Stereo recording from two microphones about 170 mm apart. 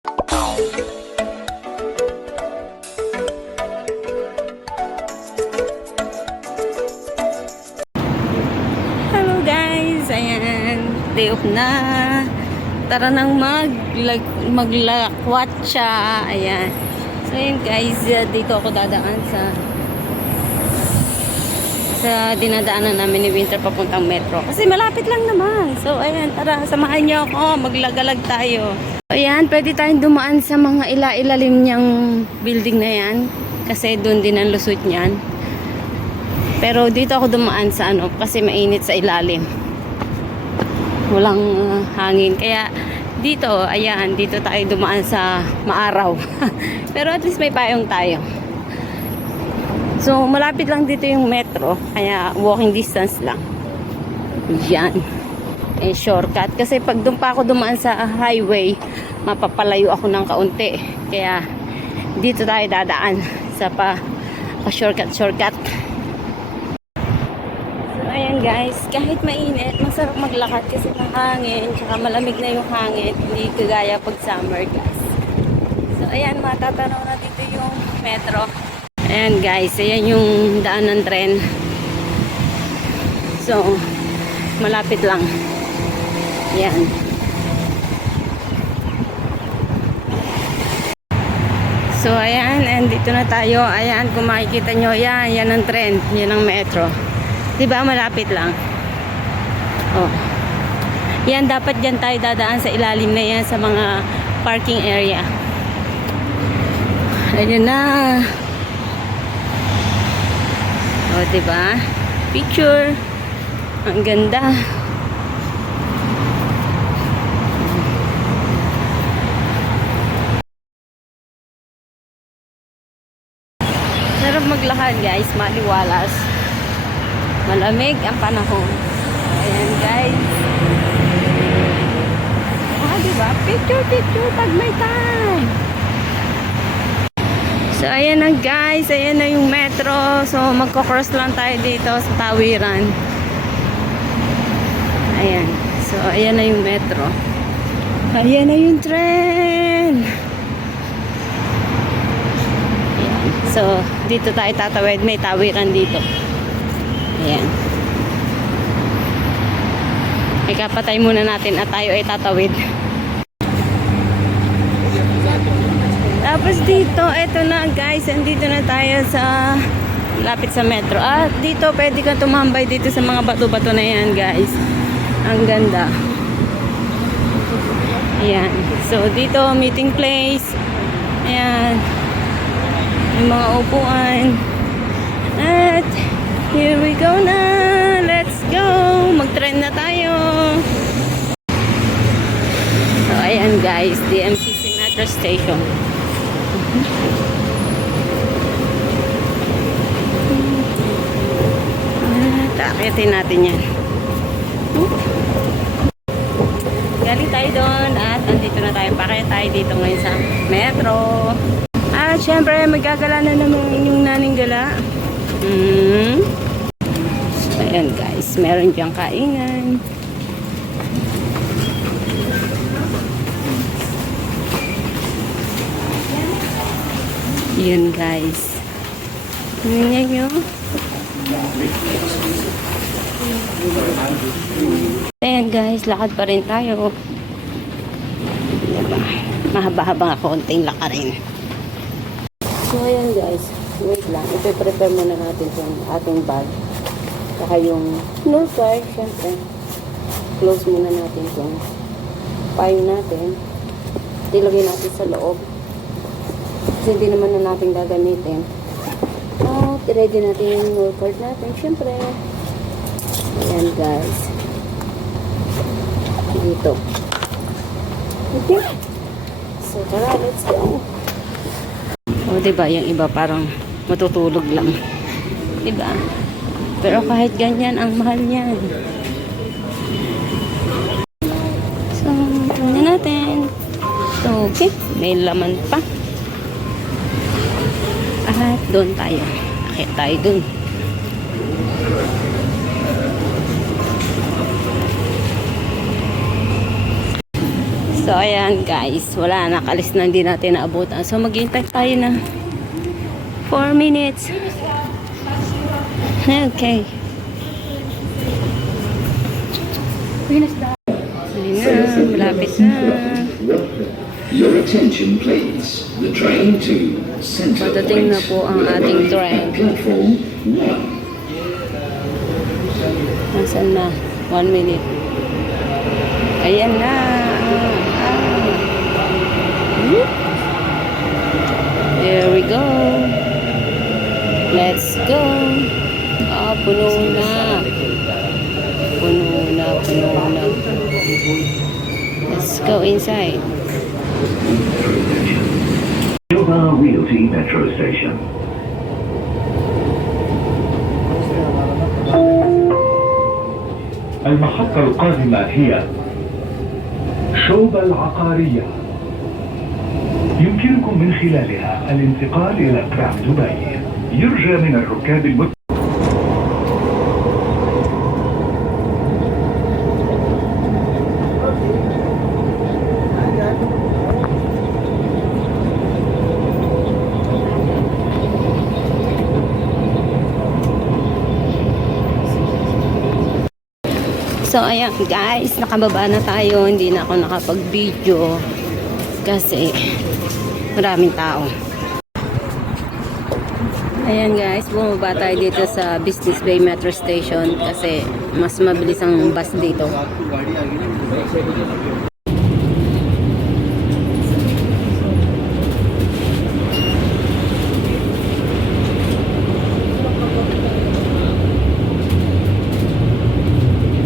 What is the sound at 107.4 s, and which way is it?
Speech, 15° right (ahead or behind).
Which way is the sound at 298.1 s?
5° right (ahead or behind).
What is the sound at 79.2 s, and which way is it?
Speech, centre (ahead or behind).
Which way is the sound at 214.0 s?
25° right (ahead or behind).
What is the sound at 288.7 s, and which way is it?
Speech, 10° right (ahead or behind).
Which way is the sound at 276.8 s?
Centre (ahead or behind).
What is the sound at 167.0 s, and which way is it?
Speech, 5° right (ahead or behind).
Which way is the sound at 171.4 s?
20° right (ahead or behind).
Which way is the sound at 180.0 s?
5° right (ahead or behind).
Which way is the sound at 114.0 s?
15° right (ahead or behind).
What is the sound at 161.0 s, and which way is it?
Speech, 5° right (ahead or behind).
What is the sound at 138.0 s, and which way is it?
Speech, 5° right (ahead or behind).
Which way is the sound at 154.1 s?
20° right (ahead or behind).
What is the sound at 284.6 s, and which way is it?
Speech, 20° right (ahead or behind).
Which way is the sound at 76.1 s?
5° left (ahead or behind).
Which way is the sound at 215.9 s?
10° right (ahead or behind).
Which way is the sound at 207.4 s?
5° left (ahead or behind).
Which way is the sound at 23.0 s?
25° right (ahead or behind).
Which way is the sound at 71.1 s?
10° left (ahead or behind).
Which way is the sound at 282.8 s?
10° right (ahead or behind).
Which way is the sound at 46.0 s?
10° right (ahead or behind).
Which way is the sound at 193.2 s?
Centre (ahead or behind).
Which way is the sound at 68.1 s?
5° right (ahead or behind).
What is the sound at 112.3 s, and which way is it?
Speech, centre (ahead or behind).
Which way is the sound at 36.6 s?
10° right (ahead or behind).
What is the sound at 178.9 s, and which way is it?
Speech, 15° right (ahead or behind).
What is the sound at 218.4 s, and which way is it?
Speech, 10° right (ahead or behind).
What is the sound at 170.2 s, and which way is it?
Speech, 5° right (ahead or behind).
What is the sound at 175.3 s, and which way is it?
Speech, 15° right (ahead or behind).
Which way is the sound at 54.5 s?
5° right (ahead or behind).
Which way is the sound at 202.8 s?
Centre (ahead or behind).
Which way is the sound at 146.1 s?
25° right (ahead or behind).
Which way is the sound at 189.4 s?
Centre (ahead or behind).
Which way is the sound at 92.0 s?
Centre (ahead or behind).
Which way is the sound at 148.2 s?
45° right (ahead or behind).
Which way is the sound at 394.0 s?
5° left (ahead or behind).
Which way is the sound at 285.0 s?
5° right (ahead or behind).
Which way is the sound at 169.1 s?
20° right (ahead or behind).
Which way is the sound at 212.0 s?
15° right (ahead or behind).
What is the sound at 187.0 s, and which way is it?
Music, 15° right (ahead or behind).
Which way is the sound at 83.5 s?
5° left (ahead or behind).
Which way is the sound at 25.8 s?
15° right (ahead or behind).